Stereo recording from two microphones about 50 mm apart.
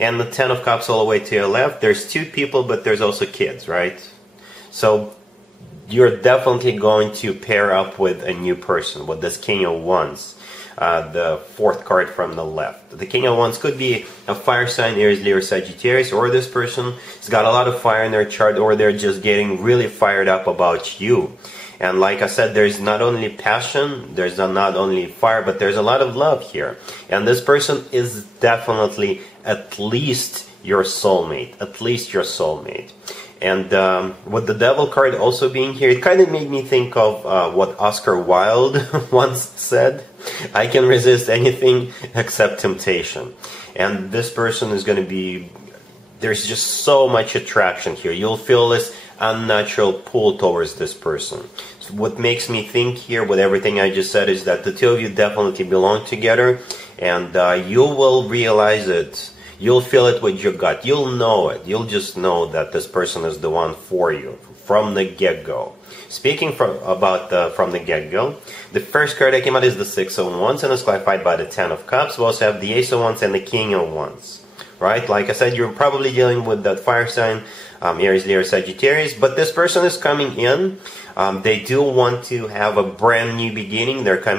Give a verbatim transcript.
And the Ten of Cups all the way to your left, there's two people, but there's also kids, right? So you're definitely going to pair up with a new person, with this King of Wands, uh, the fourth card from the left. The King of Wands could be a fire sign, Aries, Leo, Sagittarius, or this person has got a lot of fire in their chart, or they're just getting really fired up about you. And like I said, there's not only passion, there's not only fire, but there's a lot of love here. And this person is definitely at least your soulmate, at least your soulmate. And um, with the Devil card also being here, it kind of made me think of uh, what Oscar Wilde once said. I can resist anything except temptation. And this person is going to be, there's just so much attraction here. You'll feel this unnatural pull towards this person. So what makes me think here with everything I just said is that the two of you definitely belong together, and uh, you will realize it. You'll feel it with your gut. You'll know it. You'll just know that this person is the one for you from the get-go. Speaking from, about the, from the get-go, the first card that came out is the Six of Wands, and it's clarified by the Ten of Cups. We also have the Ace of Wands and the King of Wands. Right? Like I said, you're probably dealing with that fire sign, um, Aries, Leo, Sagittarius, but this person is coming in. Um, they do want to have a brand new beginning. They're coming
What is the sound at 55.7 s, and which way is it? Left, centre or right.
A man's voice, left.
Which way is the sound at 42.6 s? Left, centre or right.
Left.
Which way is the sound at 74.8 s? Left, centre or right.
Centre.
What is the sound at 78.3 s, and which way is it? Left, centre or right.
Speech, left.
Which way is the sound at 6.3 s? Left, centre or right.
Centre.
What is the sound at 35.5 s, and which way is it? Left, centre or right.
Speech, left.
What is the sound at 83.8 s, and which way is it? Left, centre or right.
Speech, left.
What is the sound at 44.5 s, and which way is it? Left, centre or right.
Speech, centre.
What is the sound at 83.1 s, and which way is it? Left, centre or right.
Speech, left.